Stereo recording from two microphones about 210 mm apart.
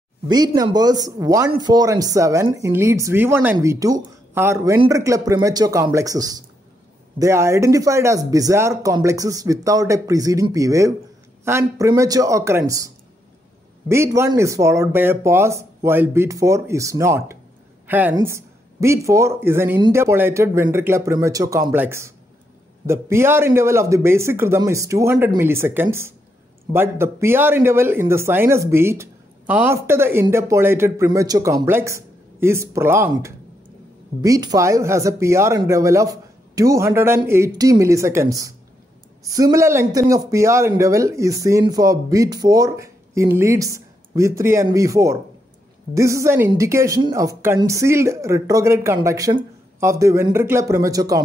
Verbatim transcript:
Beat numbers one, four and seven in leads V one and V two are ventricular premature complexes. They are identified as bizarre complexes without a preceding P wave and premature occurrence. Beat one is followed by a pause while beat four is not. Hence, beat four is an interpolated ventricular premature complex. The P R interval of the basic rhythm is two hundred milliseconds, but the P R interval in the sinus beat after the interpolated premature complex is prolonged. Beat five has a P R interval of two hundred eighty milliseconds. Similar lengthening of P R interval is seen for beat four in leads V three and V four. This is an indication of concealed retrograde conduction of the ventricular premature complex.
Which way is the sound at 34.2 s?
20° right (ahead or behind).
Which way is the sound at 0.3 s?
20° right (ahead or behind).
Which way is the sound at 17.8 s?
10° right (ahead or behind).